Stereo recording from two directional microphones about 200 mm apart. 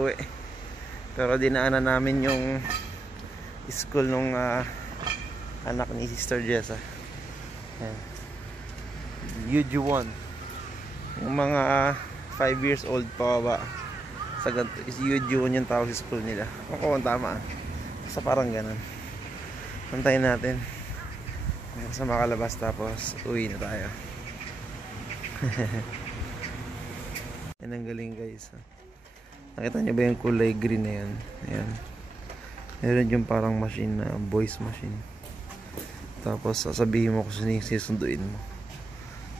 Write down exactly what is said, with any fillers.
Pero dinaanan namin yung school nung uh, anak ni Sister Jessa. U G one. Yung mga five years old pa ba sa ganito is U G one yung tawag sa school nila. Oo, tama. Basta parang ganun. Antayin natin sa makalabas tapos uwi na tayo. Yan ang galing guys. Nakita niyo ba yung kulay green na yan? Ayan. Meron yung parang machine na voice machine. Tapos sasabihin mo kung sino yung sisunduin mo.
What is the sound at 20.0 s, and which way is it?
Speech, 10° left (ahead or behind).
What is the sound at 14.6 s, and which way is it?
Speech, 5° left (ahead or behind).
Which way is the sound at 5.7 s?
15° left (ahead or behind).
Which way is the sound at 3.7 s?
15° left (ahead or behind).